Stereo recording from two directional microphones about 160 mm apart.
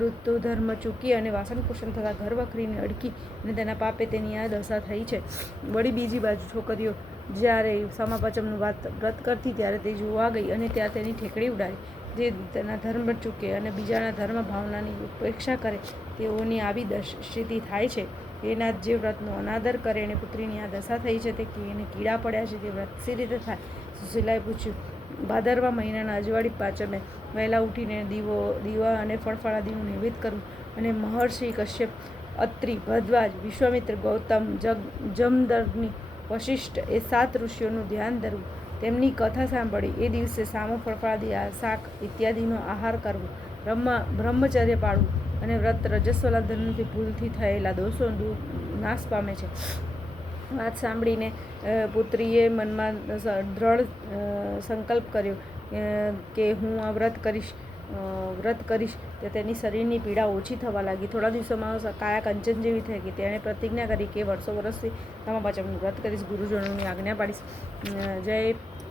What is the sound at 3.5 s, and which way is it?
Speech, 5° right (ahead or behind).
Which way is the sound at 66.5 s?
10° right (ahead or behind).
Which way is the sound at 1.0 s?
5° right (ahead or behind).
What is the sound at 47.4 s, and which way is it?
A woman's voice, 5° right (ahead or behind).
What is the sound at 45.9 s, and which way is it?
Speech, 5° right (ahead or behind).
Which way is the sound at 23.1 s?
10° right (ahead or behind).